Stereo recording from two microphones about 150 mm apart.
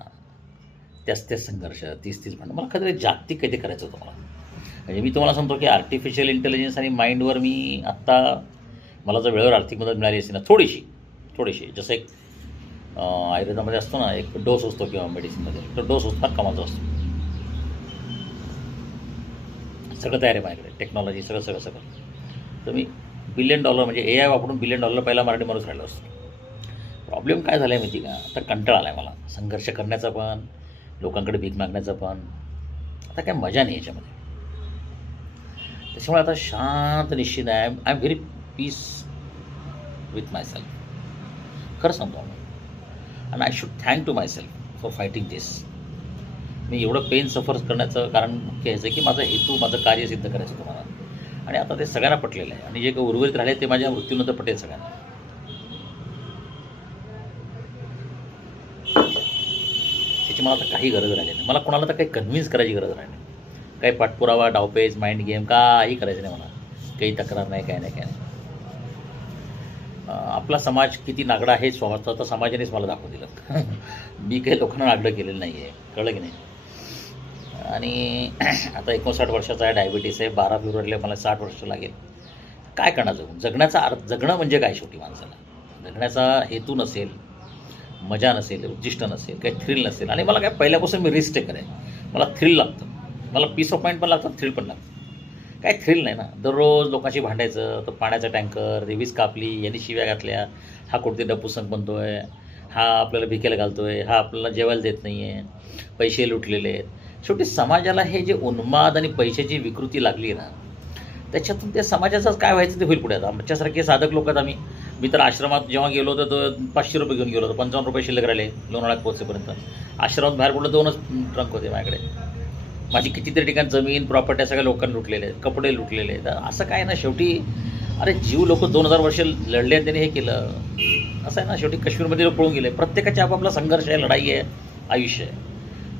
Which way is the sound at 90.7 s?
15° right (ahead or behind).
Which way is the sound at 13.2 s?
15° right (ahead or behind).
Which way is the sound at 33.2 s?
10° right (ahead or behind).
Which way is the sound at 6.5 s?
15° right (ahead or behind).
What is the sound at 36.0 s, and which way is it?
Speech, 15° right (ahead or behind).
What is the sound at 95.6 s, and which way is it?
Speech, 10° right (ahead or behind).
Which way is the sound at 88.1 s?
10° right (ahead or behind).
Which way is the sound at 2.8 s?
55° left (ahead or behind).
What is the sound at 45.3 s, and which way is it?
Speech, 10° right (ahead or behind).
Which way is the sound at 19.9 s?
15° right (ahead or behind).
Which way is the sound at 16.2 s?
10° right (ahead or behind).